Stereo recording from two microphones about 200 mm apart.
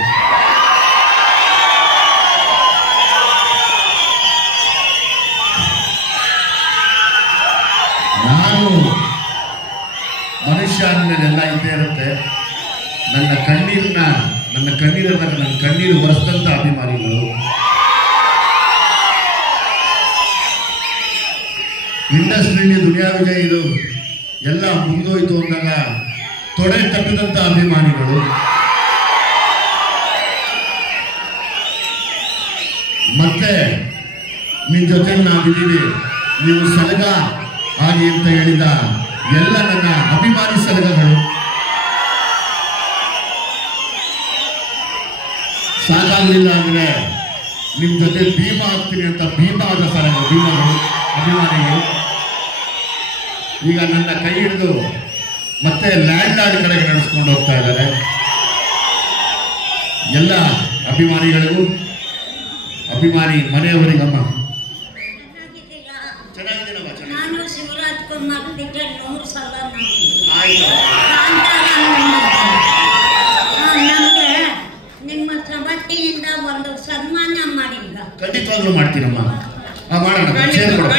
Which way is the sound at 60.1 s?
55° right (ahead or behind).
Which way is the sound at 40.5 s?
50° right (ahead or behind).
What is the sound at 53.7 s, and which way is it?
A man's voice, 55° right (ahead or behind).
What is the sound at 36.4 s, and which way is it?
A man's voice, 50° right (ahead or behind).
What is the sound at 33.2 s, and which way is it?
A man's voice, 45° right (ahead or behind).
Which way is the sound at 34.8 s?
50° right (ahead or behind).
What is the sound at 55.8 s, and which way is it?
A man's voice, 50° right (ahead or behind).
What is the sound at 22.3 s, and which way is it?
A man's voice, 45° right (ahead or behind).